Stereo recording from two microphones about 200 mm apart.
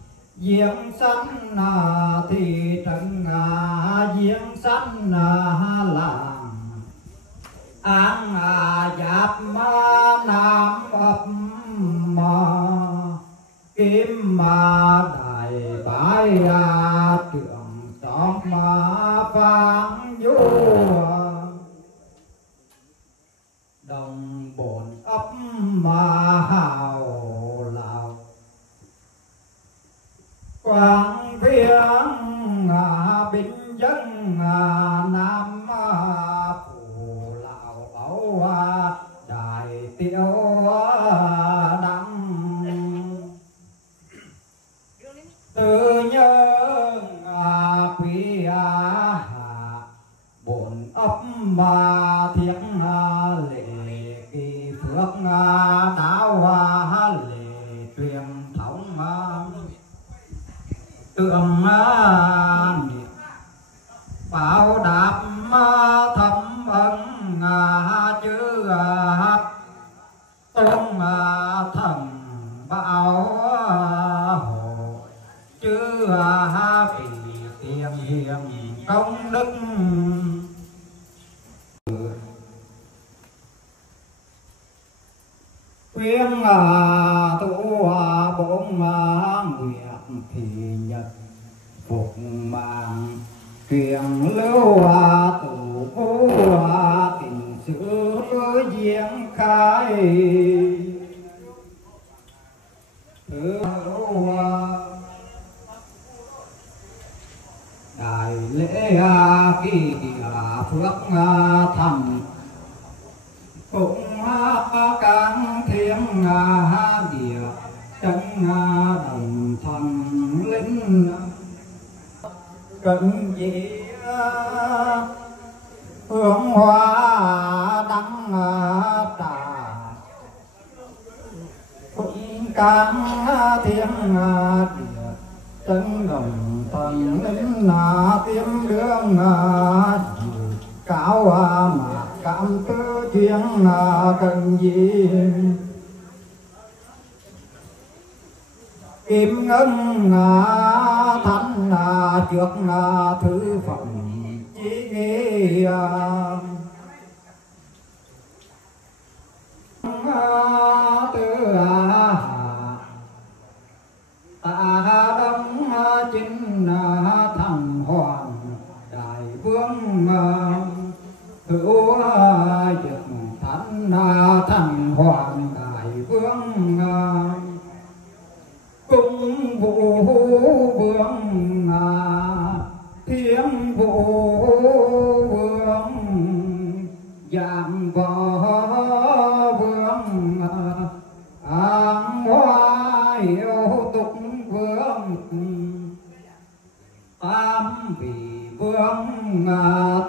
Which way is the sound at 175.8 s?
55° left (ahead or behind).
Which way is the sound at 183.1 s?
55° left (ahead or behind).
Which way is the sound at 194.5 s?
55° left (ahead or behind).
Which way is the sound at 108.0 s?
50° left (ahead or behind).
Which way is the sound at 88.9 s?
45° left (ahead or behind).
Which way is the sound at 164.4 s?
55° left (ahead or behind).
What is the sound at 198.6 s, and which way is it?
Music, 55° left (ahead or behind).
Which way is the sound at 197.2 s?
55° left (ahead or behind).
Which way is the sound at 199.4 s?
55° left (ahead or behind).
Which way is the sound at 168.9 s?
55° left (ahead or behind).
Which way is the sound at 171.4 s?
55° left (ahead or behind).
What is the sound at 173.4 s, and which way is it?
Mantra, 55° left (ahead or behind).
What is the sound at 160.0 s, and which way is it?
Mantra, 55° left (ahead or behind).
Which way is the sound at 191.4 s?
55° left (ahead or behind).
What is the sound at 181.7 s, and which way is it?
Mantra, 55° left (ahead or behind).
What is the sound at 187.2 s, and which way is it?
Mantra, 55° left (ahead or behind).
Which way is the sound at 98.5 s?
40° left (ahead or behind).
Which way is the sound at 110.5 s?
55° left (ahead or behind).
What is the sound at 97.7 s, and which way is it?
Mantra, 40° left (ahead or behind).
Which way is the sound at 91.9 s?
40° left (ahead or behind).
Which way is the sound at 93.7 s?
40° left (ahead or behind).